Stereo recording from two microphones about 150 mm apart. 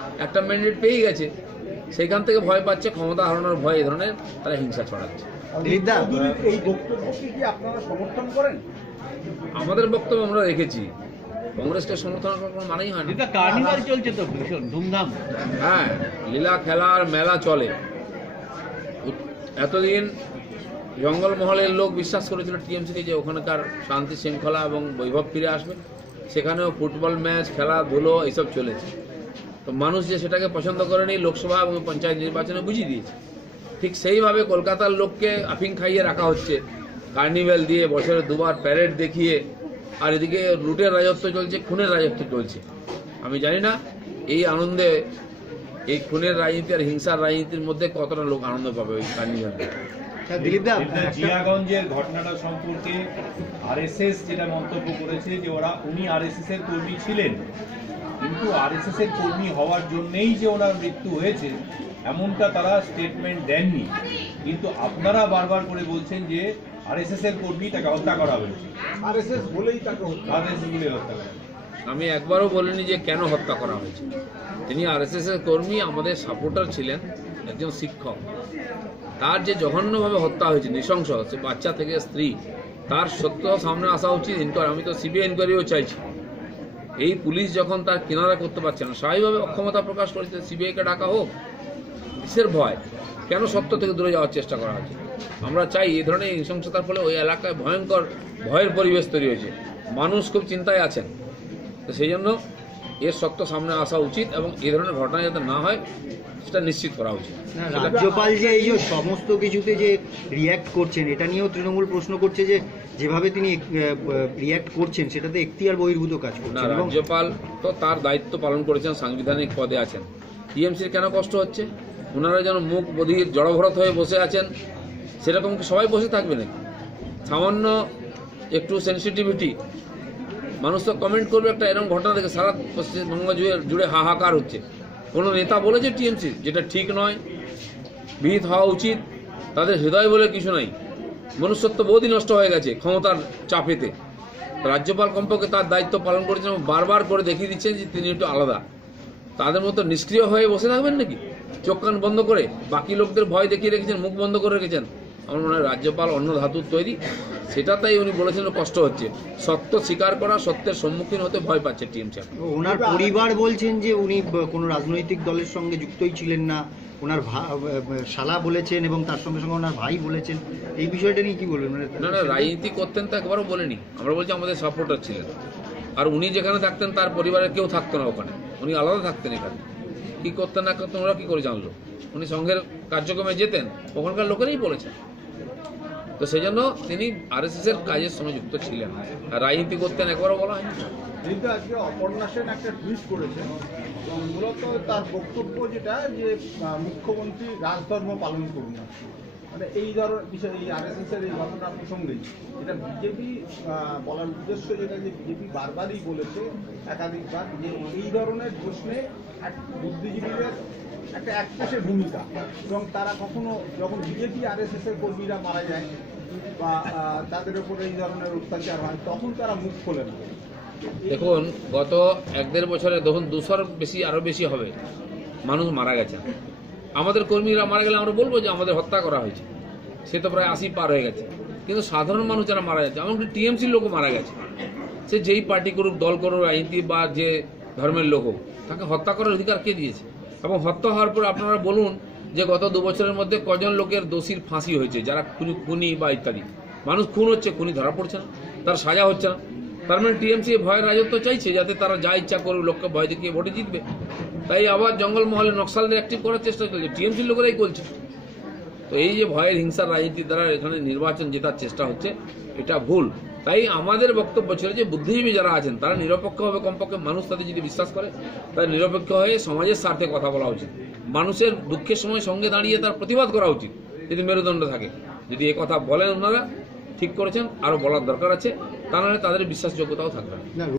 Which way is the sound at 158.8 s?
30° right (ahead or behind).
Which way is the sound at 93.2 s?
35° right (ahead or behind).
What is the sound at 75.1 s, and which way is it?
A man's voice, 30° right (ahead or behind).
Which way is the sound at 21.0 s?
35° right (ahead or behind).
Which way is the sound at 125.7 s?
35° right (ahead or behind).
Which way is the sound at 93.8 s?
40° right (ahead or behind).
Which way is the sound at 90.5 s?
35° right (ahead or behind).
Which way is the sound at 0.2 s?
30° right (ahead or behind).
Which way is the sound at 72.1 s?
40° right (ahead or behind).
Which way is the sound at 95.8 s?
Centre (ahead or behind).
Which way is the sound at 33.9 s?
30° right (ahead or behind).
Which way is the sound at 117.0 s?
35° right (ahead or behind).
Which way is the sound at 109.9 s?
15° left (ahead or behind).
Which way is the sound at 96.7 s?
35° right (ahead or behind).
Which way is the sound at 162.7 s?
Centre (ahead or behind).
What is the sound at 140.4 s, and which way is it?
A man's voice, 40° right (ahead or behind).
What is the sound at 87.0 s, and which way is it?
A man's voice, 35° right (ahead or behind).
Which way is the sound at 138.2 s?
30° right (ahead or behind).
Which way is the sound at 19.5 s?
35° right (ahead or behind).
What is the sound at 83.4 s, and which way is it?
A man's voice, 30° right (ahead or behind).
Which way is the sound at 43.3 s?
35° right (ahead or behind).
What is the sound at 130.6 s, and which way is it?
A man's voice, 30° right (ahead or behind).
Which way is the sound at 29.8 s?
35° right (ahead or behind).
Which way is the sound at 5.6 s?
10° left (ahead or behind).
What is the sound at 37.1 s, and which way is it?
A man's voice, 40° right (ahead or behind).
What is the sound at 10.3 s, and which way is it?
A man's voice, 35° right (ahead or behind).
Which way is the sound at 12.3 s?
30° right (ahead or behind).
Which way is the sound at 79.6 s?
30° right (ahead or behind).